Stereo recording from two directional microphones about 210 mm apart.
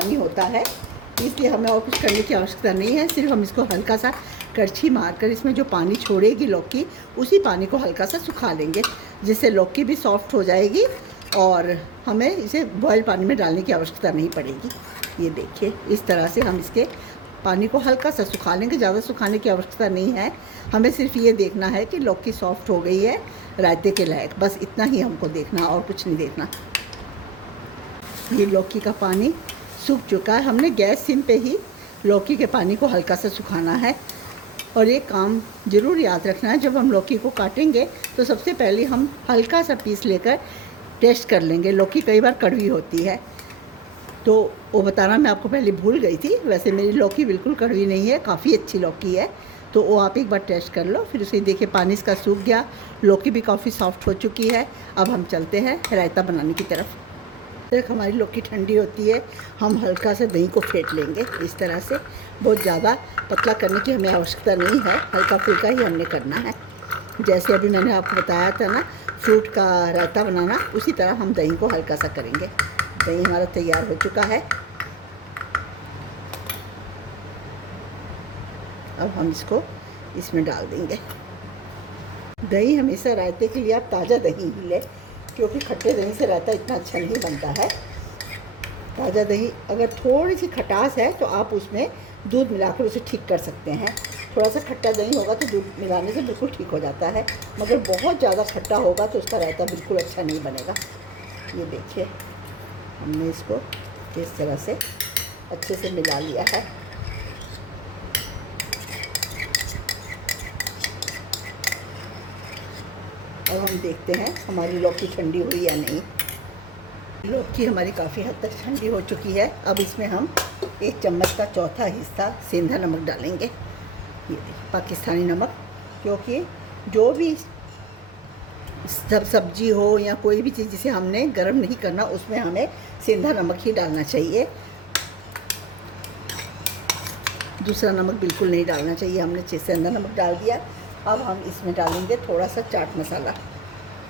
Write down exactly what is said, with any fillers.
नहीं होता है, इसलिए हमें और कुछ करने की आवश्यकता नहीं है। सिर्फ हम इसको हल्का सा कड़छी मारकर इसमें जो पानी छोड़ेगी लौकी, उसी पानी को हल्का सा सुखा लेंगे, जिससे लौकी भी सॉफ्ट हो जाएगी और हमें इसे बॉयल पानी में डालने की आवश्यकता नहीं पड़ेगी। ये देखिए, इस तरह से हम इसके पानी को हल्का सा सुखा लेंगे, ज़्यादा सुखाने की आवश्यकता नहीं है। हमें सिर्फ ये देखना है कि लौकी सॉफ्ट हो गई है रायते के लायक, बस इतना ही हमको देखना और कुछ नहीं देखना। ये लौकी का पानी सूख चुका है। हमने गैस सिम पे ही लौकी के पानी को हल्का सा सुखाना है। और ये काम ज़रूर याद रखना है, जब हम लौकी को काटेंगे तो सबसे पहले हम हल्का सा पीस लेकर टेस्ट कर लेंगे। लौकी कई बार कड़वी होती है, तो वो बताना मैं आपको पहले भूल गई थी। वैसे मेरी लौकी बिल्कुल कड़वी नहीं है, काफ़ी अच्छी लौकी है, तो वो आप एक बार टेस्ट कर लो। फिर उसे देखिए पानी इसका सूख गया, लौकी भी काफ़ी सॉफ्ट हो चुकी है। अब हम चलते हैं रायता बनाने की तरफ। जब हमारी लौकी ठंडी होती है, हम हल्का से दही को फेंट लेंगे इस तरह से। बहुत ज़्यादा पतला करने की हमें आवश्यकता नहीं है, हल्का फुल्का ही हमने करना है। जैसे अभी मैंने आपको बताया था ना फ्रूट का रायता बनाना, उसी तरह हम दही को हल्का सा करेंगे। दही हमारा तैयार हो चुका है। अब हम इसको इसमें डाल देंगे। दही हमेशा रायते के लिए आप ताज़ा दही ही लें, क्योंकि खट्टे दही से रायता इतना अच्छा नहीं बनता है। ताज़ा दही, अगर थोड़ी सी खटास है तो आप उसमें दूध मिलाकर उसे ठीक कर सकते हैं। थोड़ा सा खट्टा दही होगा तो दूध मिलाने से बिल्कुल ठीक हो जाता है, मगर बहुत ज़्यादा खट्टा होगा तो उसका रायता बिल्कुल अच्छा नहीं बनेगा। ये देखिए, हमने इसको इस तरह से अच्छे से मिला लिया है। अब हम देखते हैं हमारी लौकी ठंडी हुई या नहीं। लौकी हमारी काफ़ी हद तक ठंडी हो चुकी है। अब इसमें हम एक चम्मच का चौथा हिस्सा सेंधा नमक डालेंगे। ये पाकिस्तानी नमक, क्योंकि जो भी सब सब्जी हो या कोई भी चीज़ जिसे हमने गर्म नहीं करना, उसमें हमें सेंधा नमक ही डालना चाहिए। दूसरा नमक बिल्कुल नहीं डालना चाहिए। हमने सेंधा नमक डाल दिया। अब हम इसमें डालेंगे थोड़ा सा चाट मसाला।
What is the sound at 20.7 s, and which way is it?
Speech, 50° right (ahead or behind).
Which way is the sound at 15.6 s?
50° right (ahead or behind).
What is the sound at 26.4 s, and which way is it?
Speech, 50° right (ahead or behind).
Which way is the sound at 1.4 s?
50° right (ahead or behind).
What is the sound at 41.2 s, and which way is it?
Speech, 50° right (ahead or behind).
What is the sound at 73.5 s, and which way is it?
Speech, 50° right (ahead or behind).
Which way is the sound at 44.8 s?
50° right (ahead or behind).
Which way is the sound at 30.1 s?
50° right (ahead or behind).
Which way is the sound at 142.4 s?
35° right (ahead or behind).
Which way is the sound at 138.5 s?
50° right (ahead or behind).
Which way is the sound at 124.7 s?
40° right (ahead or behind).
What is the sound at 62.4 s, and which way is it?
Speech, 45° right (ahead or behind).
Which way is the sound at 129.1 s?
45° right (ahead or behind).